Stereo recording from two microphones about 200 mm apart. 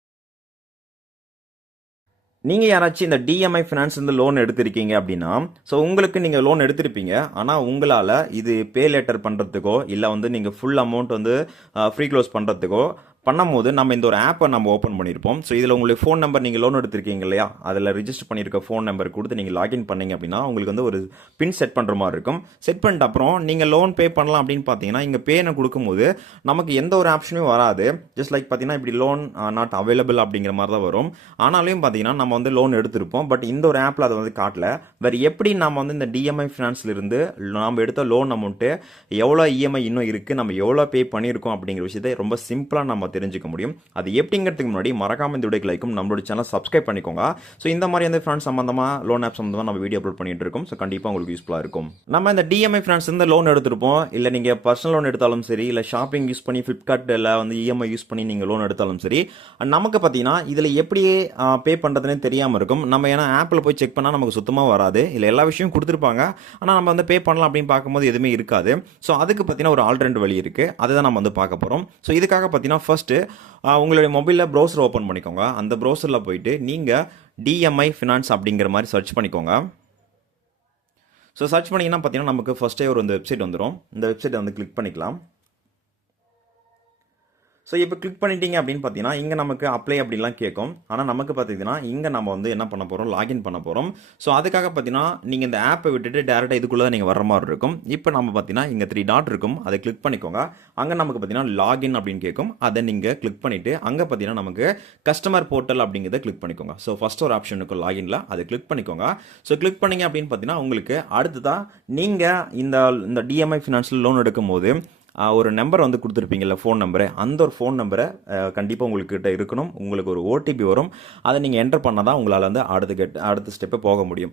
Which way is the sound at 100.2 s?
15° right (ahead or behind).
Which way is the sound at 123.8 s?
40° right (ahead or behind).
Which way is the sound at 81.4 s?
40° right (ahead or behind).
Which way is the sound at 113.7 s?
35° right (ahead or behind).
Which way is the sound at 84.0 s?
15° right (ahead or behind).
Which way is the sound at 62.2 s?
20° right (ahead or behind).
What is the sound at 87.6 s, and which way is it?
Speech, 15° right (ahead or behind).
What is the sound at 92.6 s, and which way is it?
Speech, 30° right (ahead or behind).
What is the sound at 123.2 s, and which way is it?
Speech, 20° right (ahead or behind).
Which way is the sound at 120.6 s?
35° right (ahead or behind).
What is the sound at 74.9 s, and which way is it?
Speech, 35° right (ahead or behind).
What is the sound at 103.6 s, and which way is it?
Speech, 35° right (ahead or behind).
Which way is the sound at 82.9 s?
35° right (ahead or behind).